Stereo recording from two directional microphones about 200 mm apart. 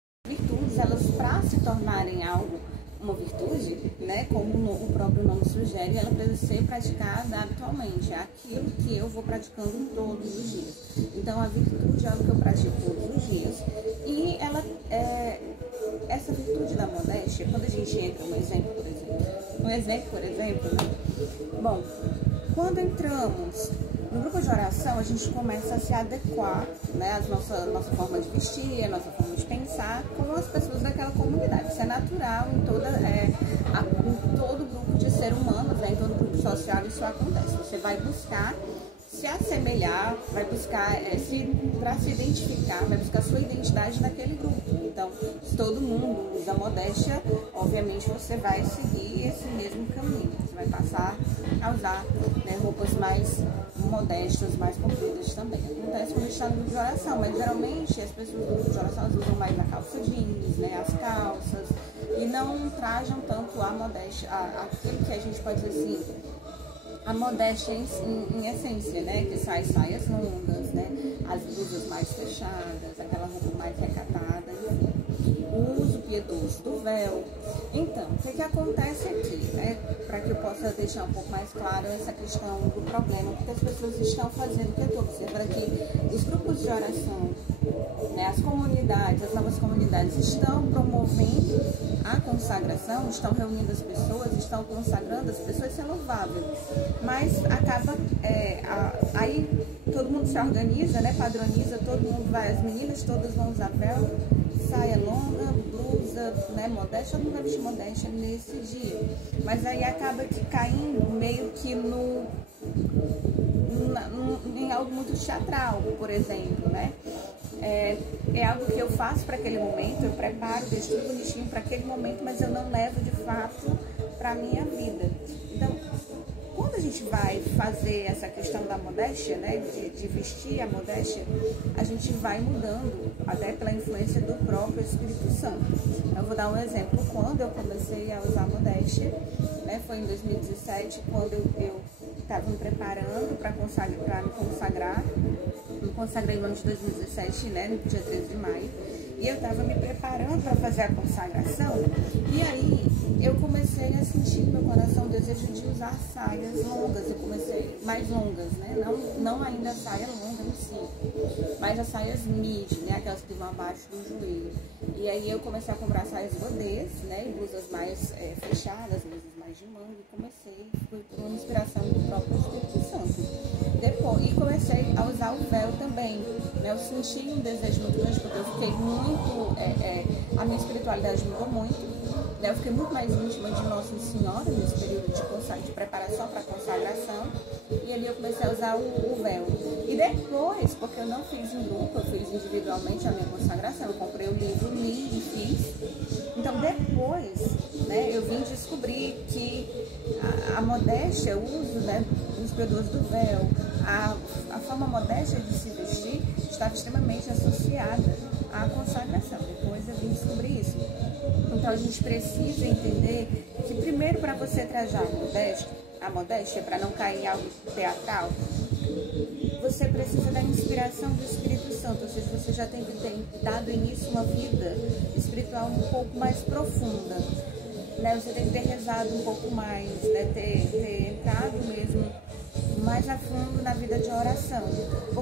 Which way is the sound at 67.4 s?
20° right (ahead or behind).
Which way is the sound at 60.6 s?
20° right (ahead or behind).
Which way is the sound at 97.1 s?
15° right (ahead or behind).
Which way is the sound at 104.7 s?
15° right (ahead or behind).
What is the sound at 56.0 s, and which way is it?
A woman's voice, 20° right (ahead or behind).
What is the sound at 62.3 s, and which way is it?
A woman's voice, 20° right (ahead or behind).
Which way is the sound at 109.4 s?
15° right (ahead or behind).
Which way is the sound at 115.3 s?
15° right (ahead or behind).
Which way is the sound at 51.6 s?
20° right (ahead or behind).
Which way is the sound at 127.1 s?
15° right (ahead or behind).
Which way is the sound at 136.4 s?
10° right (ahead or behind).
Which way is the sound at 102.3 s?
15° right (ahead or behind).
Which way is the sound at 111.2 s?
15° right (ahead or behind).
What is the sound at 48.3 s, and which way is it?
Speech, 15° right (ahead or behind).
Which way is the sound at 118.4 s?
15° right (ahead or behind).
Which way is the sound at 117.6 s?
15° right (ahead or behind).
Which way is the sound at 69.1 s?
20° right (ahead or behind).